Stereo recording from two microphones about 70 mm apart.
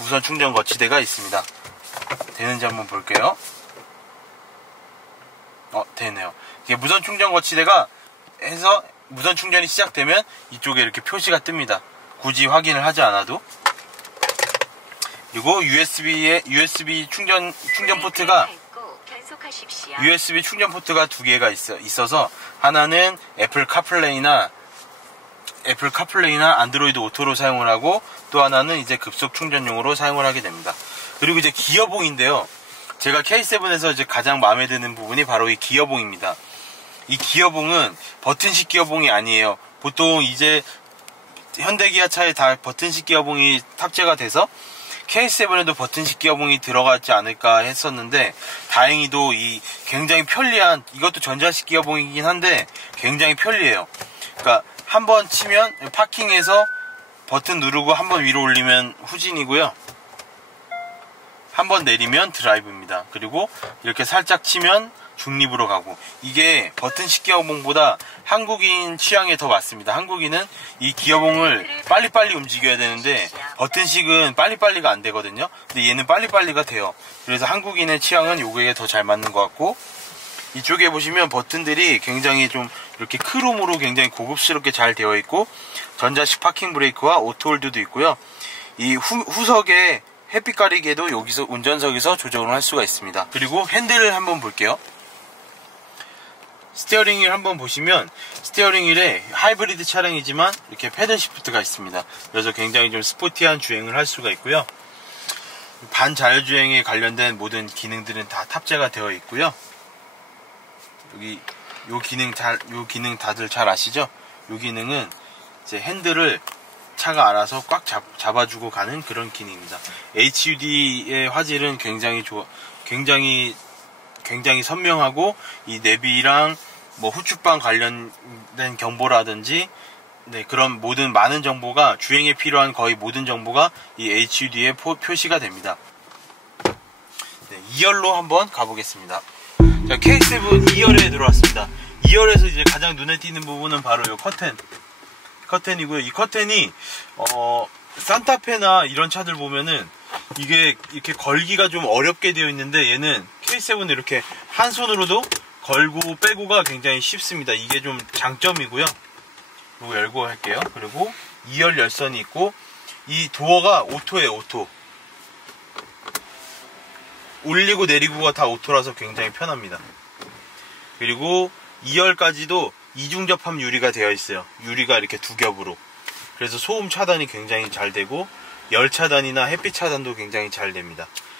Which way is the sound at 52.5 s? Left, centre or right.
Centre.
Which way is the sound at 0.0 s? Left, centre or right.
Right.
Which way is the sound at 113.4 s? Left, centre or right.
Centre.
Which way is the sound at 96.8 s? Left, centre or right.
Centre.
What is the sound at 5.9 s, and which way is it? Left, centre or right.
Speech, right.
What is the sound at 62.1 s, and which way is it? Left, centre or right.
Speech, right.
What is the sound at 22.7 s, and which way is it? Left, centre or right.
Speech, right.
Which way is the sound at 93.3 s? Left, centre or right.
Centre.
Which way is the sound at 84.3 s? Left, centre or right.
Right.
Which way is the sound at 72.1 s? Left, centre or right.
Right.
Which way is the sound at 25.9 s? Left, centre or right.
Right.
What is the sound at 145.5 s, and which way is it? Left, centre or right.
Speech, centre.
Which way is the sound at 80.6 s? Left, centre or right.
Right.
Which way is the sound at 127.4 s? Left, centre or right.
Right.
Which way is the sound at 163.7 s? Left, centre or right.
Left.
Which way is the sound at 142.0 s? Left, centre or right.
Centre.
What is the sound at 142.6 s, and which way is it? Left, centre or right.
Speech, centre.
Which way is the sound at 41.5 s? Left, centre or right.
Right.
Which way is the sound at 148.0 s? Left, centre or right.
Centre.